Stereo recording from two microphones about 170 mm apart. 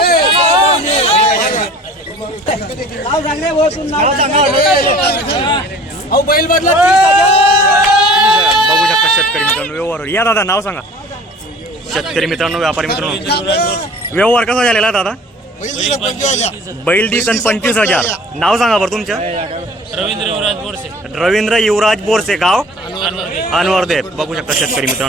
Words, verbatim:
बघू शकता शेतकरी मित्रांनो व्यवहार. या दादा नाव सांगा. शेतकरी मित्रांनो व्यापारी मित्रांनो व्यवहार कसा झालेला आहे दादा? बैल दिस आणि पंचवीस हजार. नाव सांगा बरं तुमचं. रवींद्र युवराज बोरसे. रवींद्र युवराज बोरसे गाव अनवर्दे. बघू शकता शेतकरी मित्रांनो.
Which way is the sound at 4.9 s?
70° left (ahead or behind).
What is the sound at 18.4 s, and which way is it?
A man's voice, centre (ahead or behind).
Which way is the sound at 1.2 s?
55° left (ahead or behind).